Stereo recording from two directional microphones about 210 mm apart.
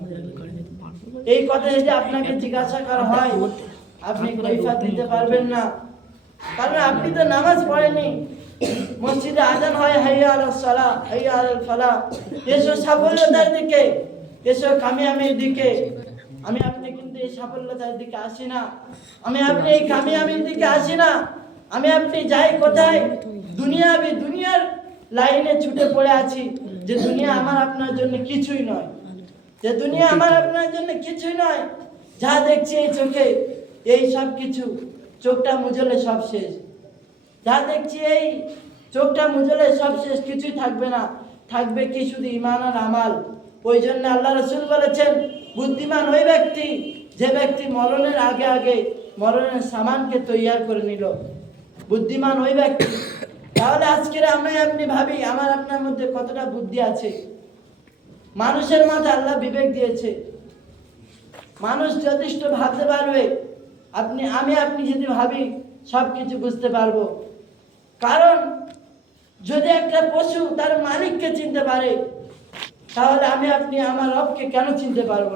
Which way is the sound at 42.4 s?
10° left (ahead or behind).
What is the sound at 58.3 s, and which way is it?
Speech, 5° left (ahead or behind).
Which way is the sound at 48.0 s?
10° left (ahead or behind).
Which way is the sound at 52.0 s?
5° left (ahead or behind).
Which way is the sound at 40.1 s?
10° left (ahead or behind).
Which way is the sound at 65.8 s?
5° left (ahead or behind).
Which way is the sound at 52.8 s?
45° left (ahead or behind).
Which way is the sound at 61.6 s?
5° left (ahead or behind).